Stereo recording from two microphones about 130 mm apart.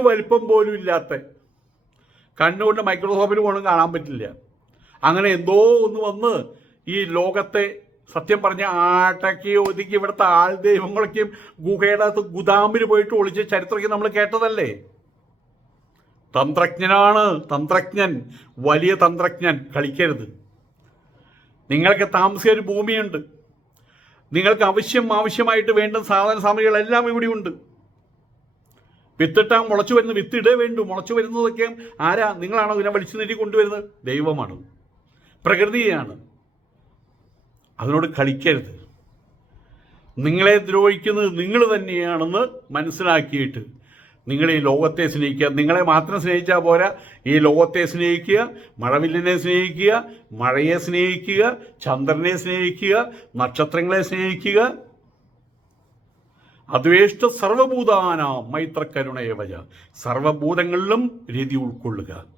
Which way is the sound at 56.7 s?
15° right (ahead or behind).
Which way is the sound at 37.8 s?
15° right (ahead or behind).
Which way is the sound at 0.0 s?
15° right (ahead or behind).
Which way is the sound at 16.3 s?
5° right (ahead or behind).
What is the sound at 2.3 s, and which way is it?
A man's voice, 10° right (ahead or behind).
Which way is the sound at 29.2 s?
10° right (ahead or behind).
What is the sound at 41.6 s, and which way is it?
A man's voice, 10° right (ahead or behind).